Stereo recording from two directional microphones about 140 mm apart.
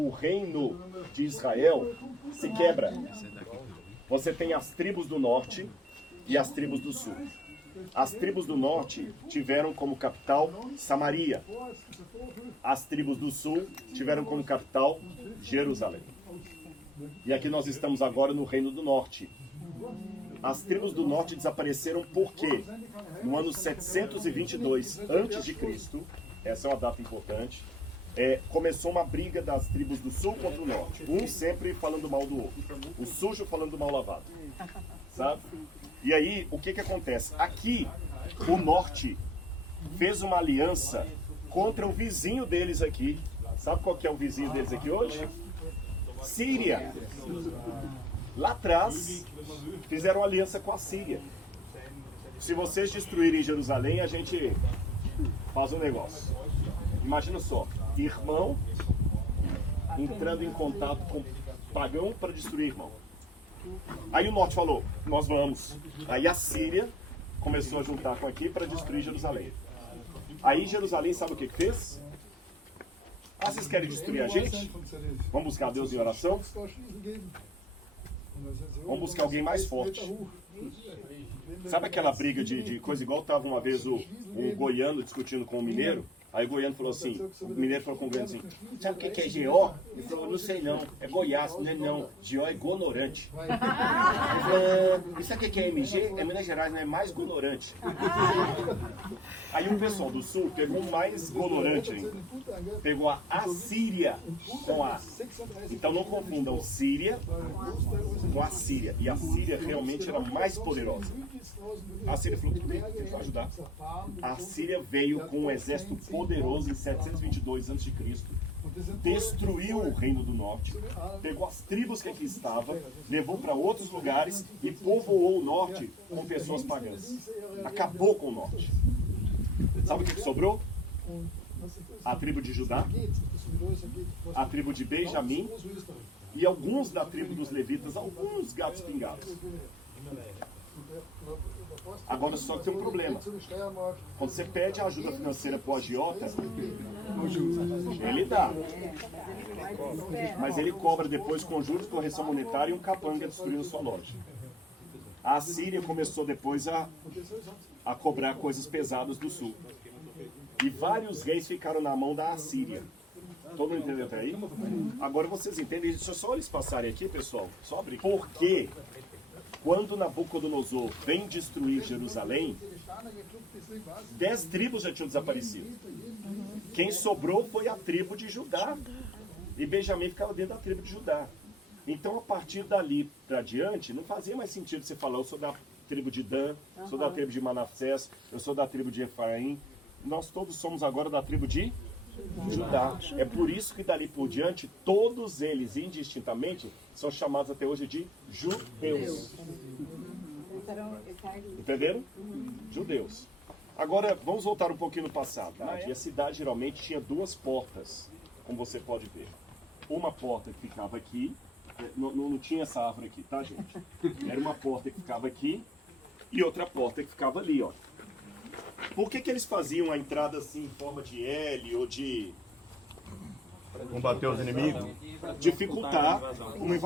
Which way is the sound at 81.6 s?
30° right (ahead or behind).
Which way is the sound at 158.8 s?
30° right (ahead or behind).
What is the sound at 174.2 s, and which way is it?
Speech, 25° right (ahead or behind).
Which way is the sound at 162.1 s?
30° right (ahead or behind).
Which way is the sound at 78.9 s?
35° right (ahead or behind).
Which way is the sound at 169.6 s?
25° right (ahead or behind).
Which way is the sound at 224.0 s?
10° right (ahead or behind).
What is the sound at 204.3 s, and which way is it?
Speech, 30° right (ahead or behind).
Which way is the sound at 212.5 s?
25° right (ahead or behind).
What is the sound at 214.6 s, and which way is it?
Speech, centre (ahead or behind).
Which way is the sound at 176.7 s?
20° right (ahead or behind).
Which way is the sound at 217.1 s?
30° left (ahead or behind).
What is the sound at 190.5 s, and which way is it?
Speech, 30° right (ahead or behind).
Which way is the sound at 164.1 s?
20° right (ahead or behind).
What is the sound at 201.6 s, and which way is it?
Speech, 20° right (ahead or behind).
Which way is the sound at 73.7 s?
30° right (ahead or behind).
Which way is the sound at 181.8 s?
25° right (ahead or behind).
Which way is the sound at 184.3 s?
25° right (ahead or behind).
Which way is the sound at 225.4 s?
30° right (ahead or behind).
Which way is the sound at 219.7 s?
Centre (ahead or behind).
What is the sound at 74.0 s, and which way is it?
Speech, 15° right (ahead or behind).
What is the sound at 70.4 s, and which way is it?
A man's voice, 30° right (ahead or behind).